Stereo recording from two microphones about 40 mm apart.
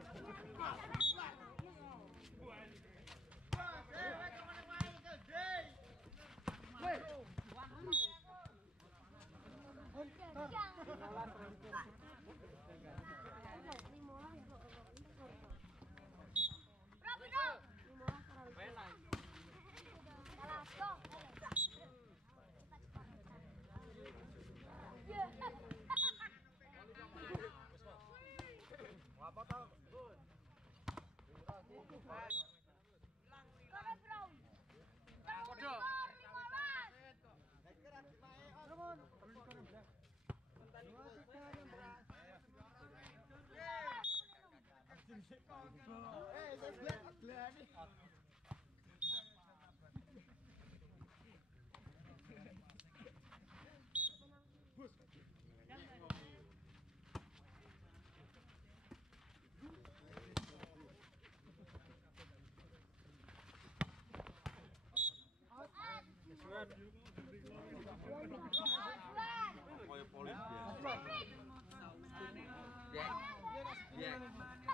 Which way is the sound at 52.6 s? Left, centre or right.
Right.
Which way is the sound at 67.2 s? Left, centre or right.
Right.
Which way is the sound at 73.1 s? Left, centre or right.
Right.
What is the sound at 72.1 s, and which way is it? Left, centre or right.
Music, right.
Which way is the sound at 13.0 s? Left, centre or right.
Right.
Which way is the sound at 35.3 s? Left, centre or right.
Right.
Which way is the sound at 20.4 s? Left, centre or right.
Right.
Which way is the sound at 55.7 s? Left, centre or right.
Right.